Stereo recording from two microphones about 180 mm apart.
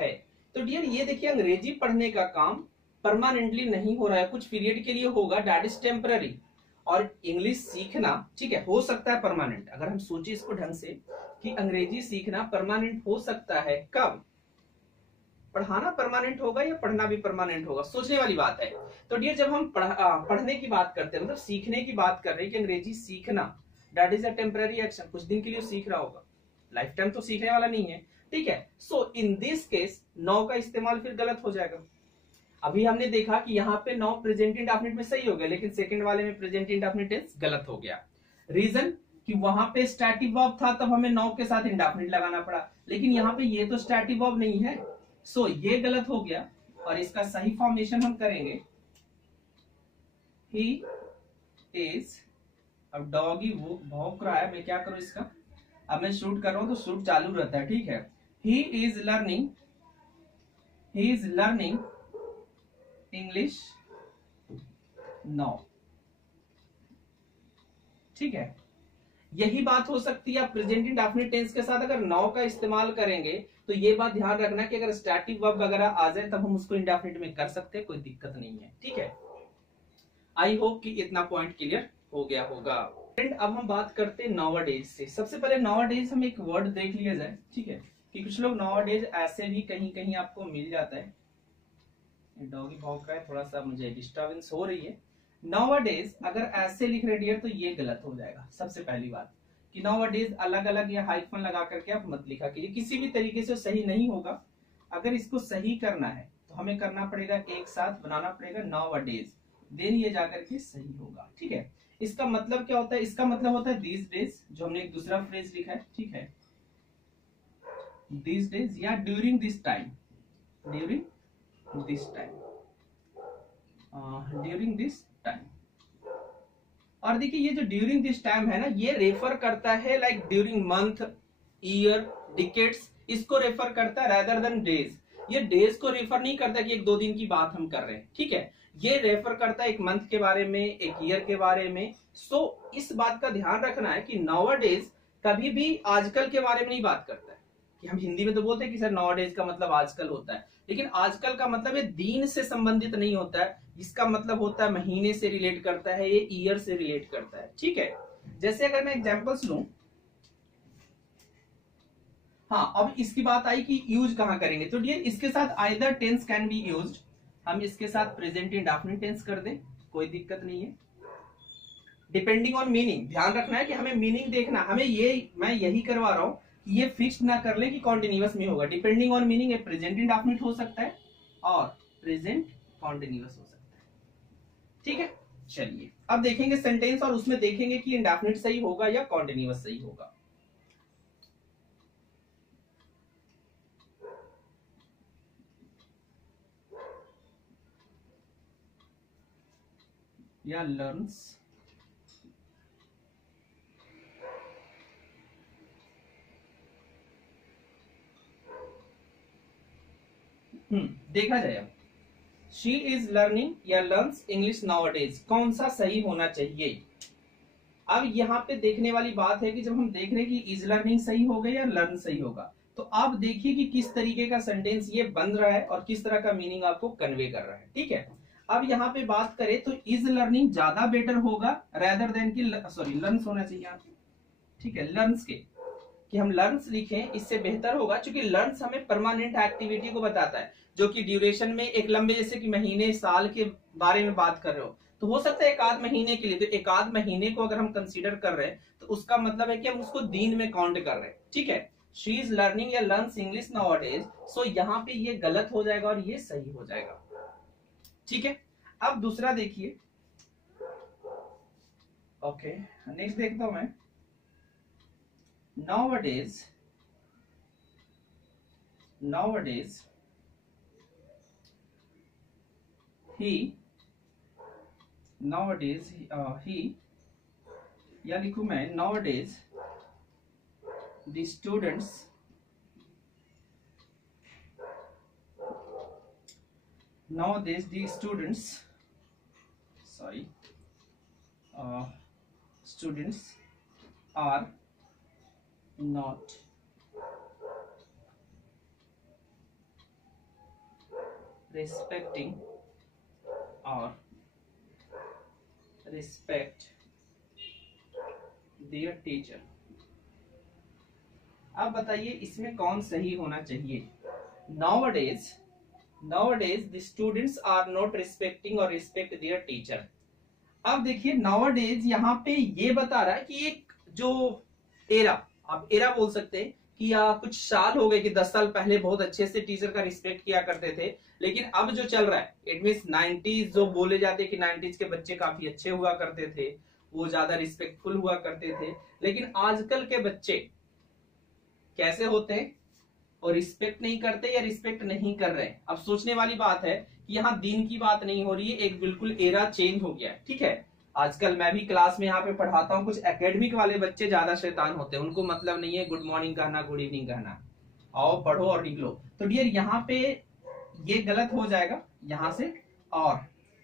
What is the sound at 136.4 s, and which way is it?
Speech, 30° left (ahead or behind).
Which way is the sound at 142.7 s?
20° left (ahead or behind).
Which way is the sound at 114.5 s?
10° right (ahead or behind).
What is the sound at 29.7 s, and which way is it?
Speech, 10° left (ahead or behind).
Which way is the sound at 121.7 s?
45° left (ahead or behind).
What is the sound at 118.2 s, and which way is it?
Speech, 10° right (ahead or behind).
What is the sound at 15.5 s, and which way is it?
A man's voice, 20° left (ahead or behind).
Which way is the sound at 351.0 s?
5° left (ahead or behind).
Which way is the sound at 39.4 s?
10° right (ahead or behind).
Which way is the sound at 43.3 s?
15° right (ahead or behind).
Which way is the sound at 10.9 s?
15° left (ahead or behind).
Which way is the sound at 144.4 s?
25° left (ahead or behind).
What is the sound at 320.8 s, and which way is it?
A woman's voice, 15° right (ahead or behind).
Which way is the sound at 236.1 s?
15° left (ahead or behind).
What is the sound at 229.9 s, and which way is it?
Speech, 10° right (ahead or behind).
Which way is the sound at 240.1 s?
25° left (ahead or behind).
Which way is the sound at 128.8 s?
5° left (ahead or behind).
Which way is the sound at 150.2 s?
30° left (ahead or behind).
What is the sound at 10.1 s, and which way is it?
Speech, 5° left (ahead or behind).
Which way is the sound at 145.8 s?
25° left (ahead or behind).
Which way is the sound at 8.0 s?
25° right (ahead or behind).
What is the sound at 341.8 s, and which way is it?
Speech, 20° left (ahead or behind).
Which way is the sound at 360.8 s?
5° right (ahead or behind).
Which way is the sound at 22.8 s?
15° left (ahead or behind).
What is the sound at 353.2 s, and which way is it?
A man's voice, 15° right (ahead or behind).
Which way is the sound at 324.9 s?
15° left (ahead or behind).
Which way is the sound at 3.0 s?
30° right (ahead or behind).